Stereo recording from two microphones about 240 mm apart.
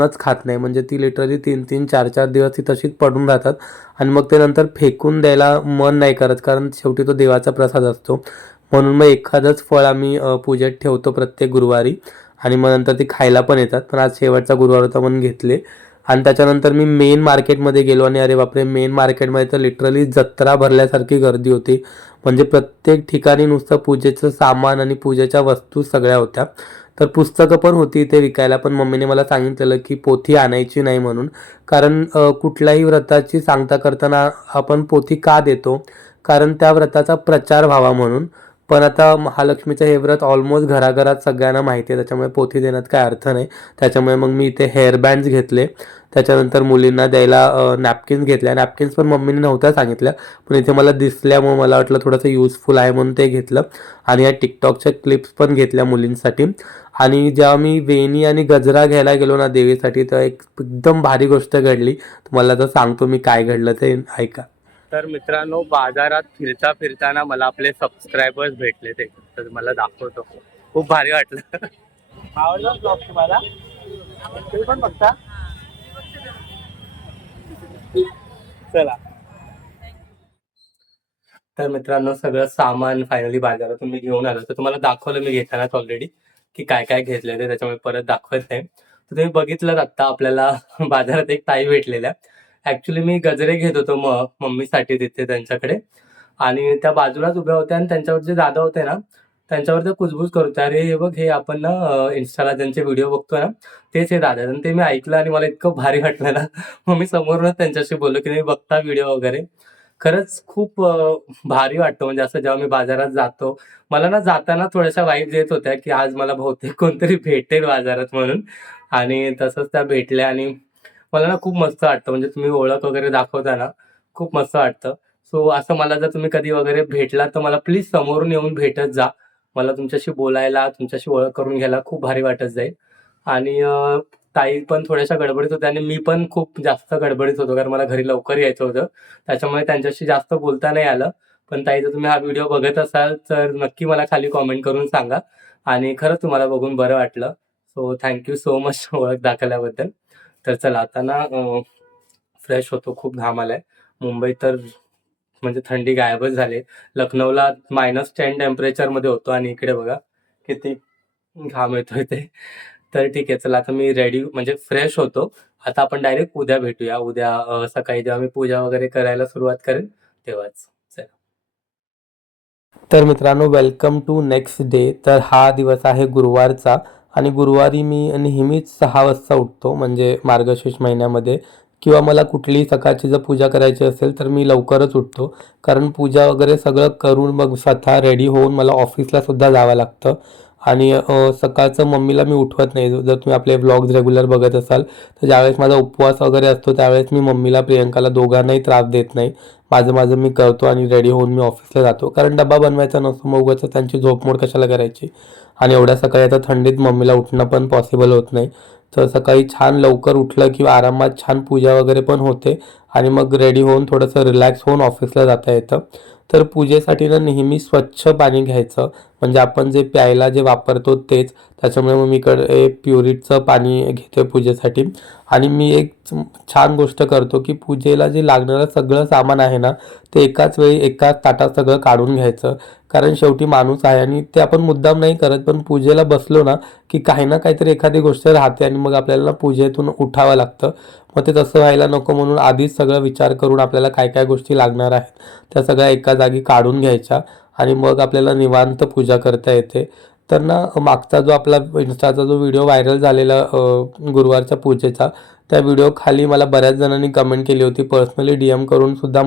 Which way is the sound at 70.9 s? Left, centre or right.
Centre.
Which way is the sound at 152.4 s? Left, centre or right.
Centre.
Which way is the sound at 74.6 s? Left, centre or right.
Right.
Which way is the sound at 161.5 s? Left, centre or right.
Centre.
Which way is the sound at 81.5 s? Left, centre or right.
Centre.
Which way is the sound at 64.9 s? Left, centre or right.
Centre.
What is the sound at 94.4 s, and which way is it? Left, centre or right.
Speech, centre.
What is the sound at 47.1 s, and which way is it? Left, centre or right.
Speech, centre.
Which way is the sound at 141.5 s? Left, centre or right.
Centre.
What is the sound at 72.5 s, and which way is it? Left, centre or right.
Speech, right.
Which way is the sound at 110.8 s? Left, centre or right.
Centre.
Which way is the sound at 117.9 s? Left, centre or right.
Centre.